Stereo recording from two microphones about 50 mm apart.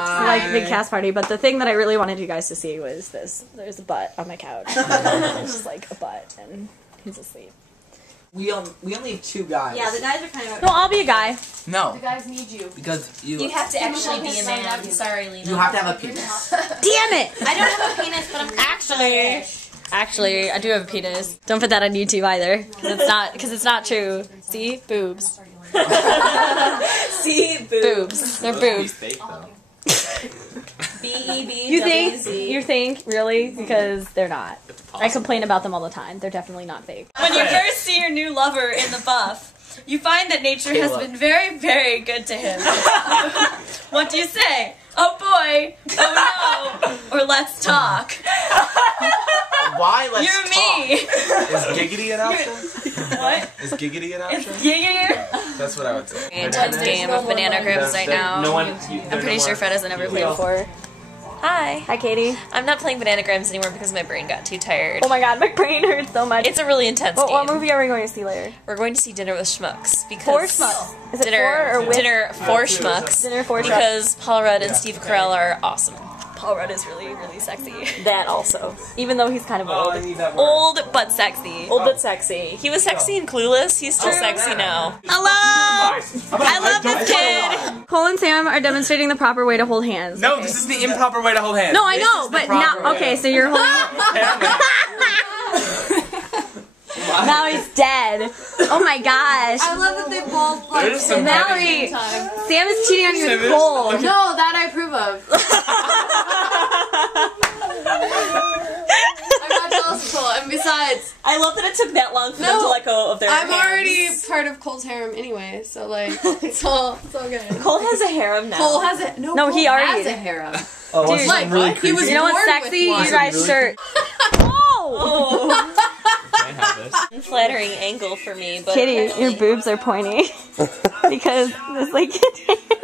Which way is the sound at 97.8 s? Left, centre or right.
Centre.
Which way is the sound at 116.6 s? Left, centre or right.
Centre.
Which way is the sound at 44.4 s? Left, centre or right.
Centre.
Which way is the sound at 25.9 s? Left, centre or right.
Left.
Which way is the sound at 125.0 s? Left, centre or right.
Right.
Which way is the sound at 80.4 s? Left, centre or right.
Centre.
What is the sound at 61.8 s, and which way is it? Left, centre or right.
A woman's voice, right.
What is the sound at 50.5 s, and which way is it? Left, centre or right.
A woman's voice, centre.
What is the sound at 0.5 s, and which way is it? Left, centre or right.
A woman's voice, right.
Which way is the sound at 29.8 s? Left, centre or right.
Centre.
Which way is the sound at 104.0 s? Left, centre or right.
Left.